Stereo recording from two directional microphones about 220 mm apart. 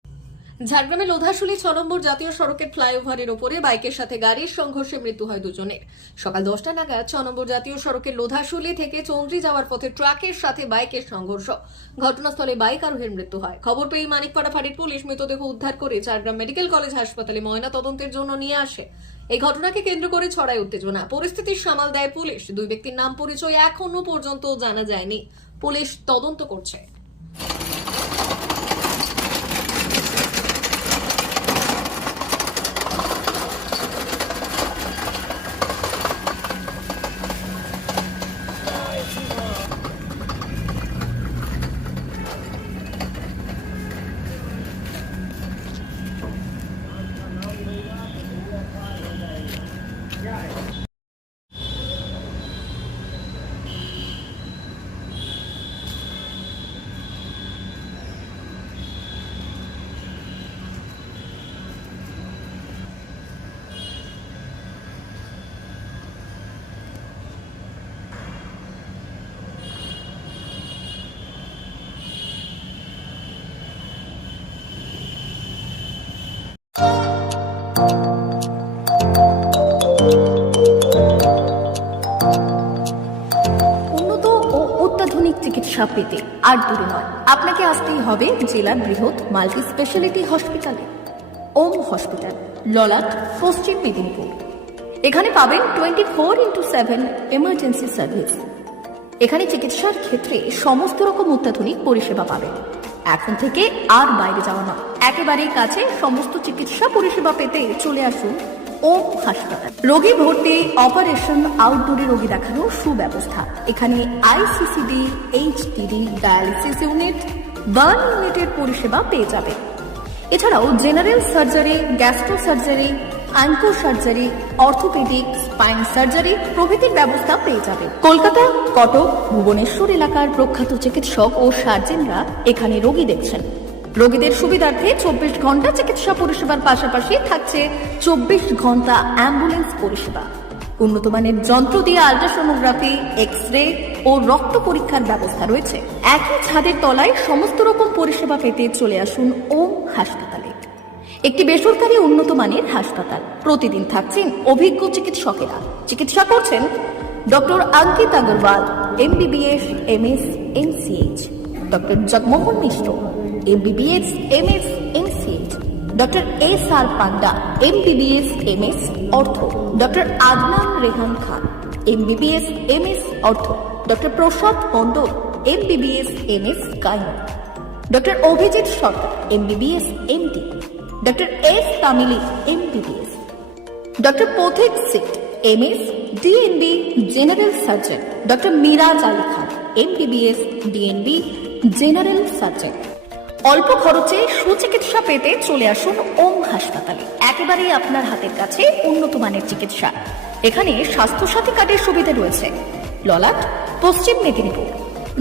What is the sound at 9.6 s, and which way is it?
A woman's voice, 20° right (ahead or behind).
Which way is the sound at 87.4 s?
10° right (ahead or behind).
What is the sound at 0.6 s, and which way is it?
A woman's voice, 20° right (ahead or behind).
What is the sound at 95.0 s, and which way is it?
A man's voice, 10° right (ahead or behind).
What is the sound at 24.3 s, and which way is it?
A woman's voice, 25° right (ahead or behind).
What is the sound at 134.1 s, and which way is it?
A woman's voice, 10° right (ahead or behind).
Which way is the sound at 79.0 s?
Centre (ahead or behind).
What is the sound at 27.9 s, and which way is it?
Sewing machine, 5° right (ahead or behind).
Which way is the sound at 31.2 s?
Centre (ahead or behind).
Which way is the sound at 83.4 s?
Centre (ahead or behind).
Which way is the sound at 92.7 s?
20° right (ahead or behind).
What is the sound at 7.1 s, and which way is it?
Speech, 35° right (ahead or behind).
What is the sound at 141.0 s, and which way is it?
A woman's voice, 10° right (ahead or behind).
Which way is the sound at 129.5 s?
10° right (ahead or behind).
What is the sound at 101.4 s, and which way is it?
A woman's voice, 5° right (ahead or behind).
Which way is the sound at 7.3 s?
15° right (ahead or behind).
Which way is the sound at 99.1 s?
5° right (ahead or behind).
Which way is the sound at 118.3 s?
10° right (ahead or behind).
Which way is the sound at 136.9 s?
5° right (ahead or behind).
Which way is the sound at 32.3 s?
10° right (ahead or behind).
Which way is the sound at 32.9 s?
Centre (ahead or behind).